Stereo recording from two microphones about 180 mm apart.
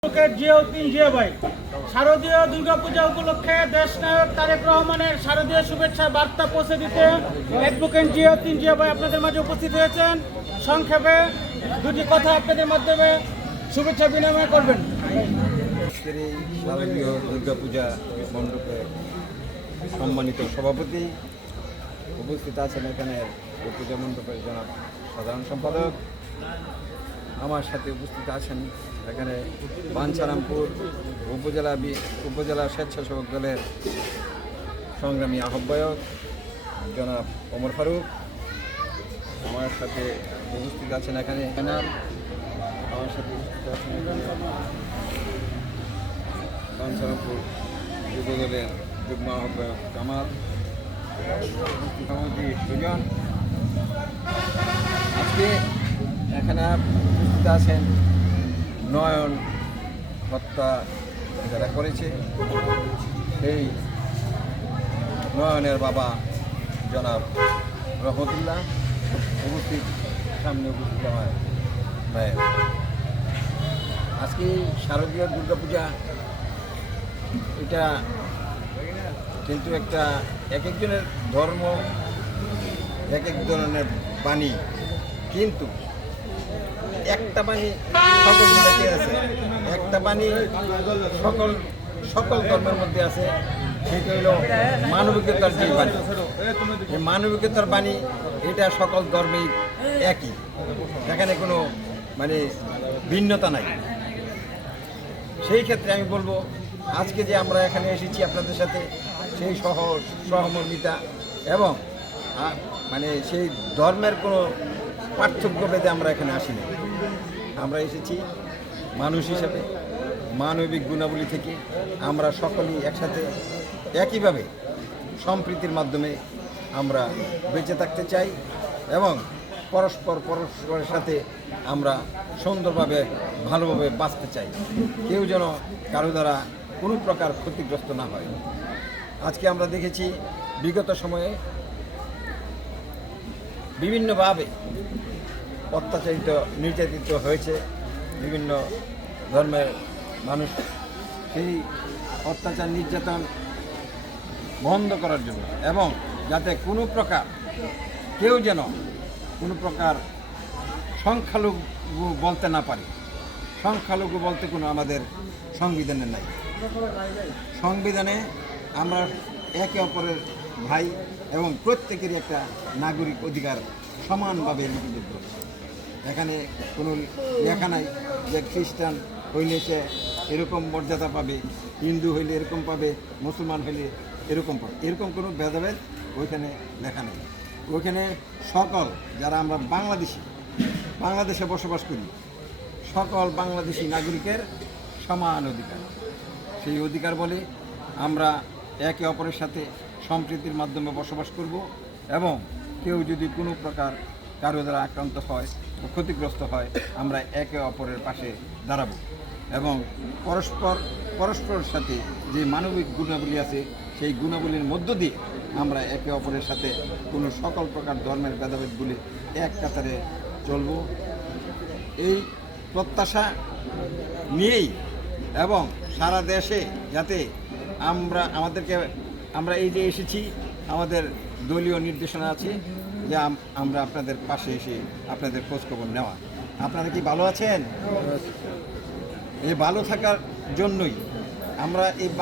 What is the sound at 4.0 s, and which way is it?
A man's voice, 10° right (ahead or behind).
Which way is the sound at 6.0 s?
10° right (ahead or behind).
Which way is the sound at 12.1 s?
40° right (ahead or behind).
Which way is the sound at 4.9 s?
35° right (ahead or behind).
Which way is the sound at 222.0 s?
25° right (ahead or behind).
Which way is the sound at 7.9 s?
5° right (ahead or behind).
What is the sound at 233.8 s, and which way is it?
A man's voice, 10° right (ahead or behind).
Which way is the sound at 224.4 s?
15° right (ahead or behind).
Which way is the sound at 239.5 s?
20° right (ahead or behind).